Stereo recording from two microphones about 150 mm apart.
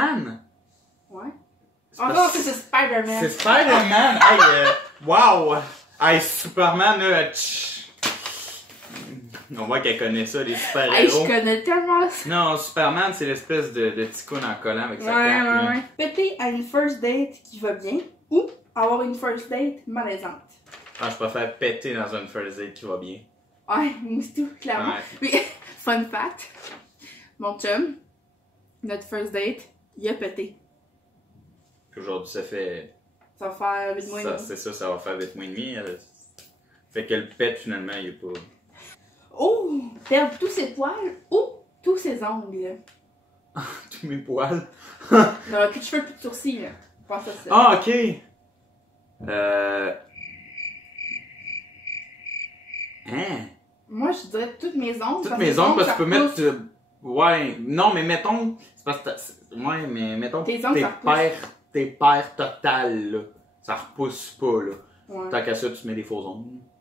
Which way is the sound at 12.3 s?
10° right (ahead or behind).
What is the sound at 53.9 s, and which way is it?
Speech, 15° left (ahead or behind).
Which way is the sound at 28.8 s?
5° left (ahead or behind).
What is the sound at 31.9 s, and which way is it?
Speech, 10° right (ahead or behind).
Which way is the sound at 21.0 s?
5° right (ahead or behind).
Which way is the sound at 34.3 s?
10° right (ahead or behind).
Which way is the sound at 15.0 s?
10° left (ahead or behind).